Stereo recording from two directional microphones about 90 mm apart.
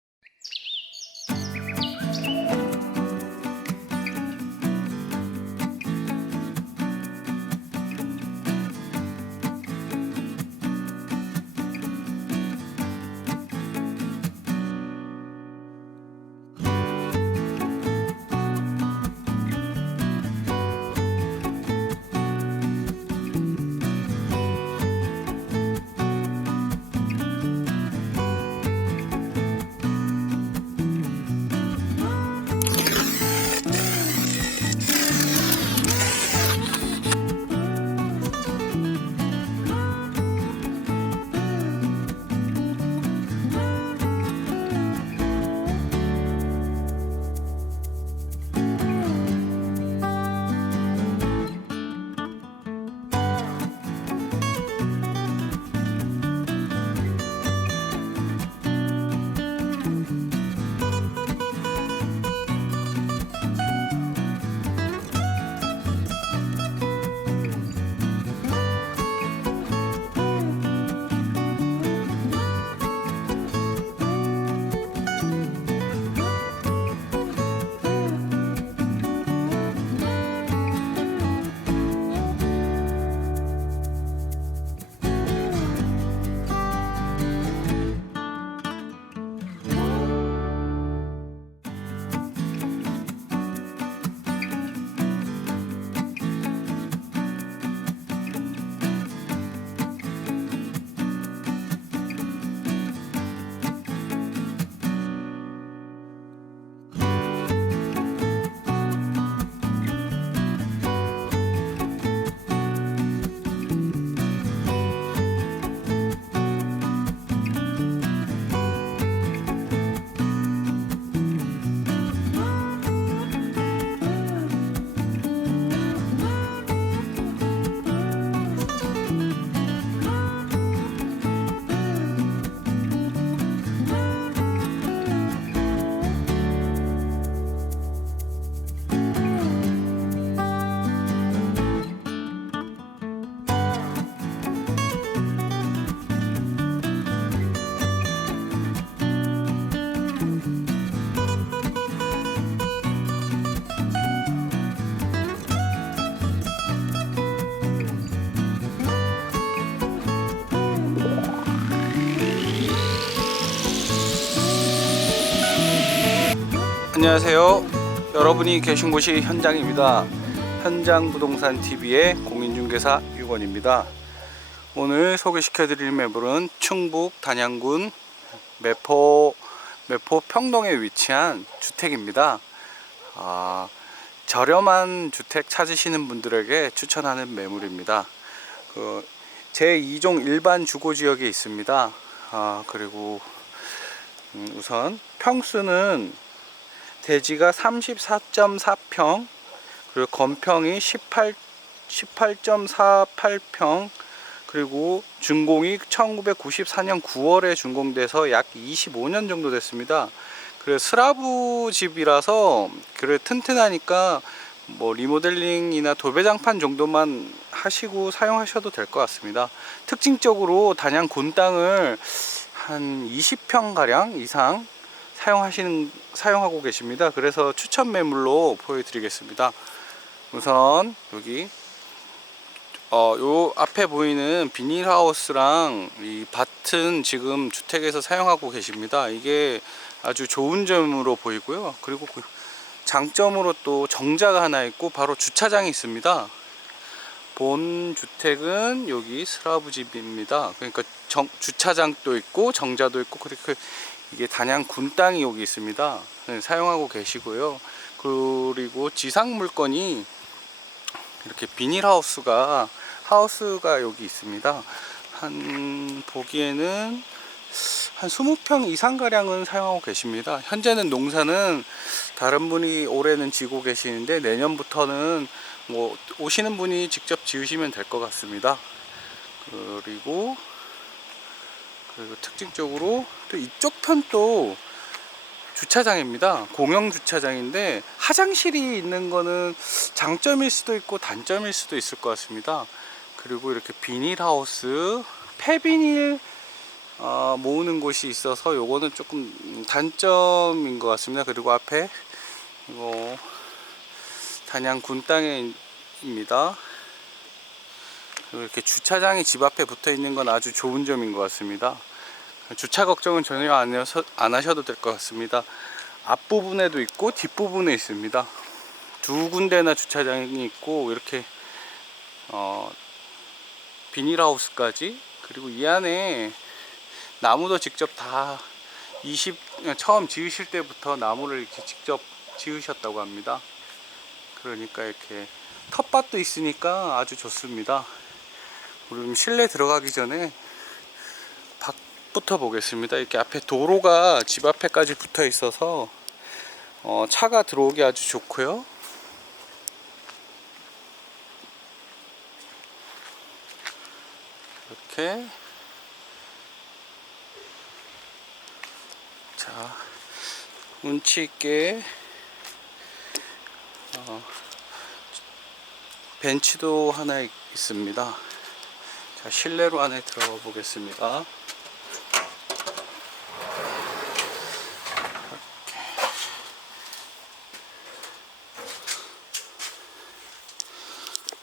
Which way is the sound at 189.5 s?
30° right (ahead or behind).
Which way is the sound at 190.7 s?
30° right (ahead or behind).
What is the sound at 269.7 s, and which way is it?
Speech, 5° right (ahead or behind).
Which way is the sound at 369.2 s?
20° right (ahead or behind).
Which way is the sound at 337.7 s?
5° right (ahead or behind).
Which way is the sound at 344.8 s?
25° left (ahead or behind).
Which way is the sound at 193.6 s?
20° right (ahead or behind).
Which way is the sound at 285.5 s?
15° right (ahead or behind).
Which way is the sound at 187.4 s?
5° right (ahead or behind).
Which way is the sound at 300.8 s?
40° right (ahead or behind).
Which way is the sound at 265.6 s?
15° right (ahead or behind).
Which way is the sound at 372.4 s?
25° right (ahead or behind).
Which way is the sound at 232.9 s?
Centre (ahead or behind).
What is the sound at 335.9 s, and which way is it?
Speech, 30° right (ahead or behind).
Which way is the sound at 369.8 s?
35° right (ahead or behind).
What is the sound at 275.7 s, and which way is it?
Speech, centre (ahead or behind).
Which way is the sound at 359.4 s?
30° right (ahead or behind).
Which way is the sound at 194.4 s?
25° right (ahead or behind).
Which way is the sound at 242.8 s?
30° right (ahead or behind).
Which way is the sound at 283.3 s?
35° right (ahead or behind).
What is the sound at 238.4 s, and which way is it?
Speech, centre (ahead or behind).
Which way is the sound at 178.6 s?
20° right (ahead or behind).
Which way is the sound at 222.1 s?
25° right (ahead or behind).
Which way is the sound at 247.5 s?
20° left (ahead or behind).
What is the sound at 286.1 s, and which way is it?
Speech, 10° right (ahead or behind).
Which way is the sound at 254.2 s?
20° right (ahead or behind).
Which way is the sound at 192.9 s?
5° left (ahead or behind).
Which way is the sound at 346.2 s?
25° left (ahead or behind).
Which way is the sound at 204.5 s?
5° left (ahead or behind).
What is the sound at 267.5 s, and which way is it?
Speech, 35° right (ahead or behind).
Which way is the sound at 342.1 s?
20° left (ahead or behind).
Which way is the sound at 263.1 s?
30° right (ahead or behind).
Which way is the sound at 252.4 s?
15° left (ahead or behind).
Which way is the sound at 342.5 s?
5° left (ahead or behind).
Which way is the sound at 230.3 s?
25° right (ahead or behind).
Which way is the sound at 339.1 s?
30° left (ahead or behind).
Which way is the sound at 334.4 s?
Centre (ahead or behind).